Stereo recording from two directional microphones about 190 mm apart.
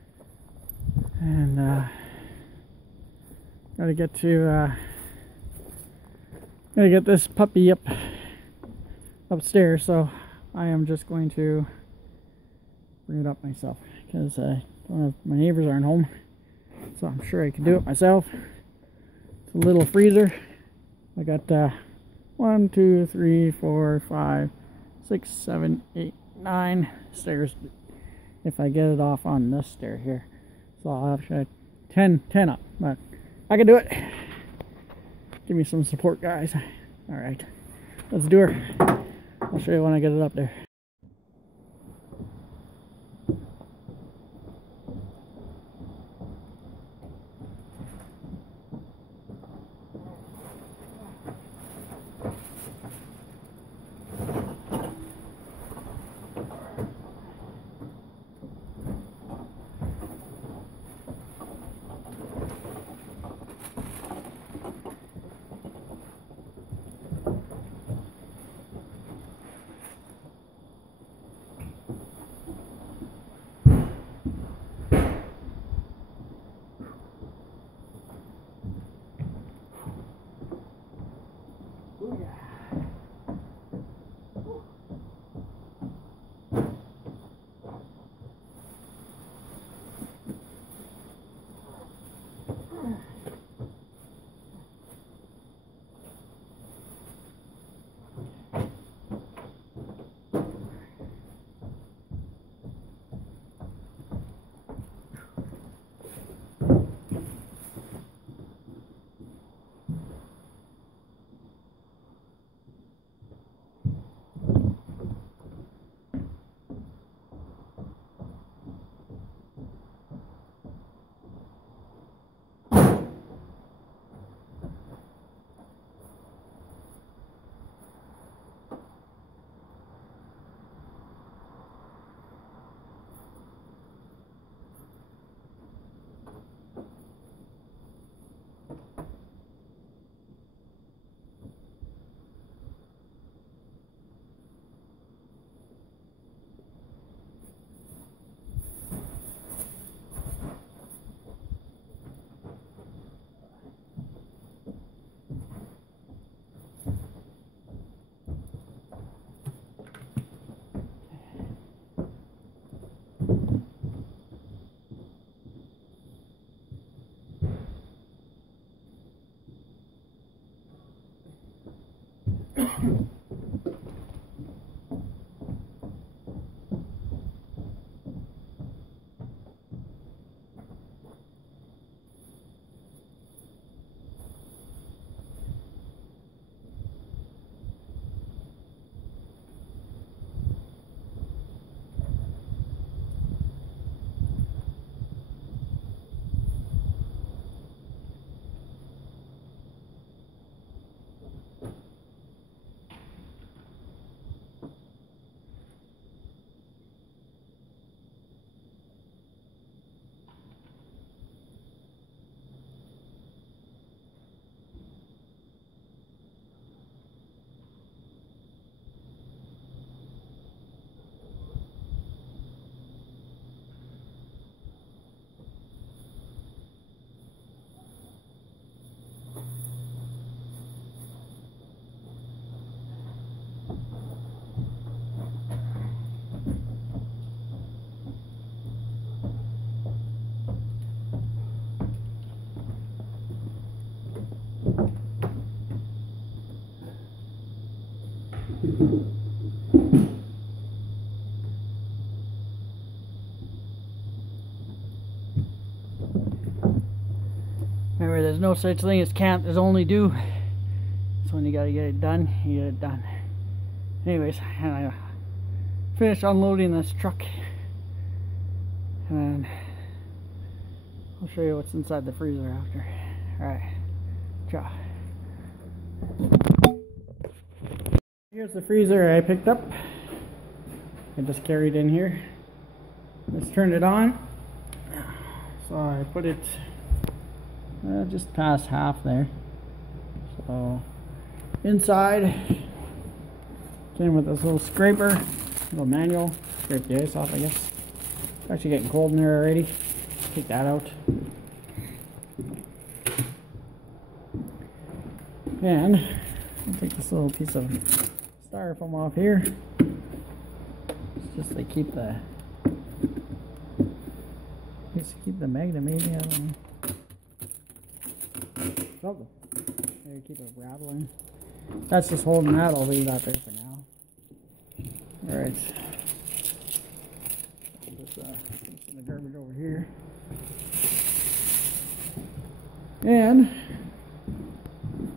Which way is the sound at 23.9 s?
15° right (ahead or behind).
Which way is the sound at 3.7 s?
15° right (ahead or behind).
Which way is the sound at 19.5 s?
15° right (ahead or behind).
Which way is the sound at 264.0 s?
10° right (ahead or behind).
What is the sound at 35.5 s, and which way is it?
Speech, 10° right (ahead or behind).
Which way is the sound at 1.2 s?
15° right (ahead or behind).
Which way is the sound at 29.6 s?
Centre (ahead or behind).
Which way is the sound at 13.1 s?
30° right (ahead or behind).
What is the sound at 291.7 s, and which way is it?
Speech, centre (ahead or behind).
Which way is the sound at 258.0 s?
5° right (ahead or behind).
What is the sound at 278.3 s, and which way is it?
Speech, 15° right (ahead or behind).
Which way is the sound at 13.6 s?
45° right (ahead or behind).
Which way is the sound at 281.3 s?
15° right (ahead or behind).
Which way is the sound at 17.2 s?
10° right (ahead or behind).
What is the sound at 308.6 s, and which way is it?
Speech, 25° right (ahead or behind).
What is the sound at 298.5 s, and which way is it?
Speech, 10° right (ahead or behind).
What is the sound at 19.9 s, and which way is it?
Speech, centre (ahead or behind).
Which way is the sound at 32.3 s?
20° right (ahead or behind).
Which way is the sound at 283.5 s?
10° right (ahead or behind).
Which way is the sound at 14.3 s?
25° right (ahead or behind).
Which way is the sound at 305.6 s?
15° right (ahead or behind).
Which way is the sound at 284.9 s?
15° right (ahead or behind).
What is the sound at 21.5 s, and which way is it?
Speech, 10° right (ahead or behind).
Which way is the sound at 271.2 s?
10° right (ahead or behind).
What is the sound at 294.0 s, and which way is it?
Speech, 15° right (ahead or behind).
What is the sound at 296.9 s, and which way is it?
Speech, 25° right (ahead or behind).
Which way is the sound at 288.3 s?
Centre (ahead or behind).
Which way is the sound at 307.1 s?
35° right (ahead or behind).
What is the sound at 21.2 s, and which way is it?
Speech, 30° right (ahead or behind).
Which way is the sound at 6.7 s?
15° right (ahead or behind).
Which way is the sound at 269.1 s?
10° right (ahead or behind).